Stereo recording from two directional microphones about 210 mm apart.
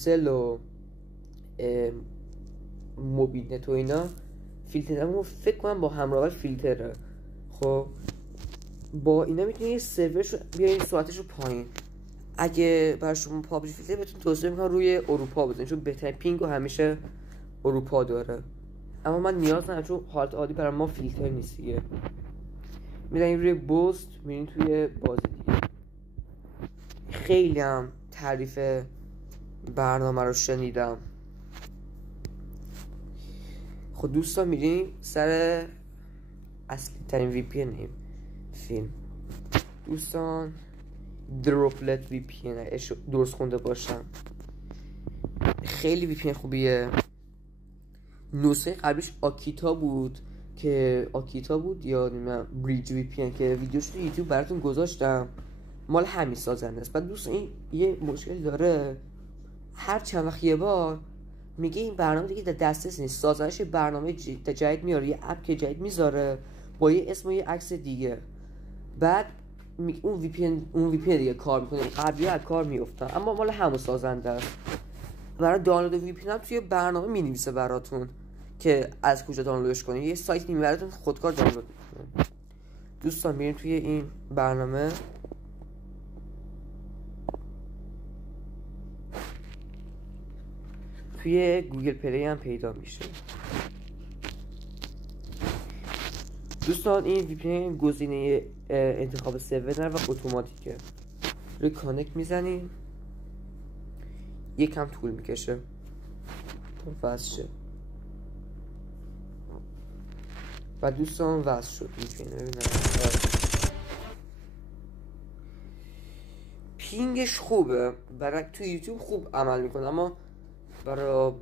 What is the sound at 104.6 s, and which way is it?
Speech, 15° right (ahead or behind).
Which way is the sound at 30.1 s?
Centre (ahead or behind).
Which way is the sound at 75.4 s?
5° right (ahead or behind).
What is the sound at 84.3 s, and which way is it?
Speech, centre (ahead or behind).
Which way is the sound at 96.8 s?
5° left (ahead or behind).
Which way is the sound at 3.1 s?
15° right (ahead or behind).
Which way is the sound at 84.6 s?
10° right (ahead or behind).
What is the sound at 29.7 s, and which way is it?
Music, 15° right (ahead or behind).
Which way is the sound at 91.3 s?
10° right (ahead or behind).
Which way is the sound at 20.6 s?
Centre (ahead or behind).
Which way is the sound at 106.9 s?
25° right (ahead or behind).